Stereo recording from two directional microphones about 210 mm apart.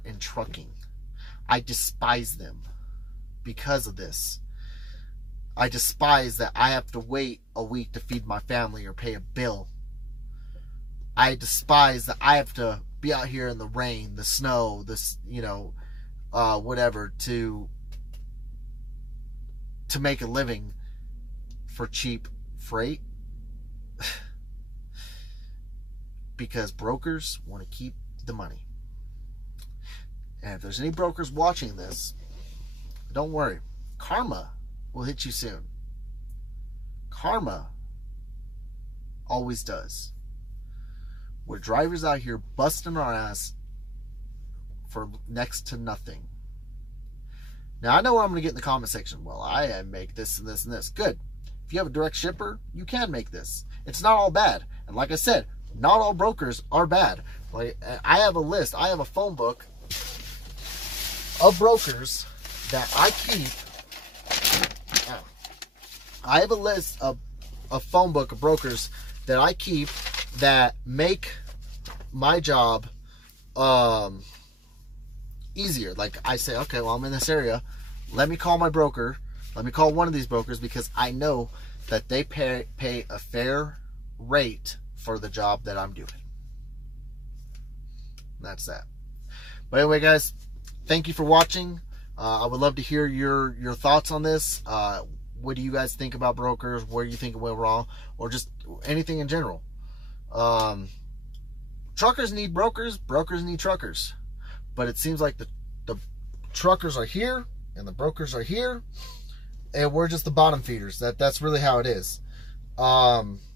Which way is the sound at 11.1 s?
Centre (ahead or behind).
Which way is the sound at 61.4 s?
20° left (ahead or behind).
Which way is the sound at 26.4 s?
Centre (ahead or behind).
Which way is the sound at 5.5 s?
Centre (ahead or behind).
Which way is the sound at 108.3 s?
5° left (ahead or behind).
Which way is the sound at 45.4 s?
Centre (ahead or behind).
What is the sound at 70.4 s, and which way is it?
Speech, centre (ahead or behind).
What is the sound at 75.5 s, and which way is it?
Speech, centre (ahead or behind).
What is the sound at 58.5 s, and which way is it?
Speech, centre (ahead or behind).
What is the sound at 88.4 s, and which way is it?
Speech, 5° left (ahead or behind).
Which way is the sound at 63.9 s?
45° left (ahead or behind).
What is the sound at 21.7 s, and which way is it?
Speech, centre (ahead or behind).